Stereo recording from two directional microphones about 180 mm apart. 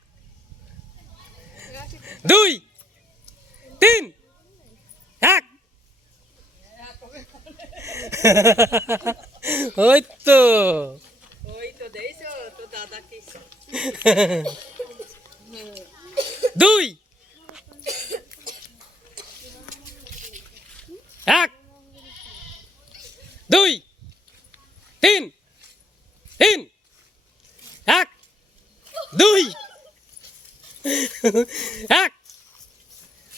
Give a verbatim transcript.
দুই তিন এক ওই তো ওই তো দেইছো তো দাদা কি দুই এক দুই তিন তিন এক দুই এক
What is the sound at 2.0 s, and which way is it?
Speech, 10° right (ahead or behind).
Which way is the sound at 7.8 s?
15° right (ahead or behind).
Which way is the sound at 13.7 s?
5° right (ahead or behind).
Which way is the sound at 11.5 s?
60° right (ahead or behind).